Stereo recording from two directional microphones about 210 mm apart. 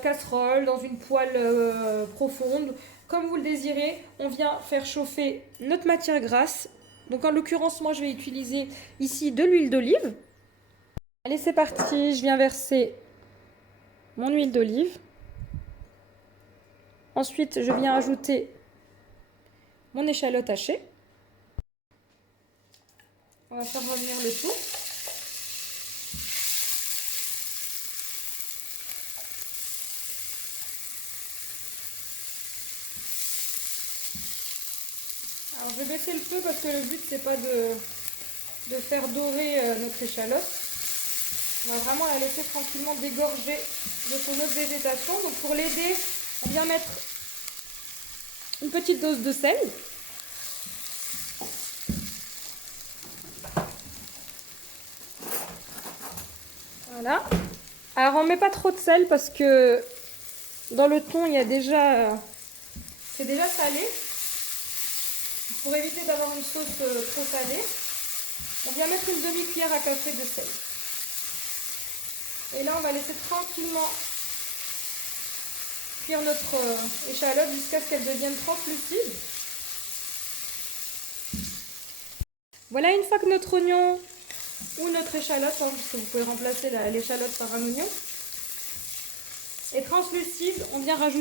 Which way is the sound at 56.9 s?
Centre (ahead or behind).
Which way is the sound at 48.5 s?
20° right (ahead or behind).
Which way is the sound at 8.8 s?
Centre (ahead or behind).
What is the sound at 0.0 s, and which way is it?
A woman's voice, 55° right (ahead or behind).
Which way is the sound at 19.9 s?
25° right (ahead or behind).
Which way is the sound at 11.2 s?
15° right (ahead or behind).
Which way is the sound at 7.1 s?
50° right (ahead or behind).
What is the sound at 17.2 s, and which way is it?
Speech, 5° right (ahead or behind).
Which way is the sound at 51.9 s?
5° right (ahead or behind).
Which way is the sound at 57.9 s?
5° left (ahead or behind).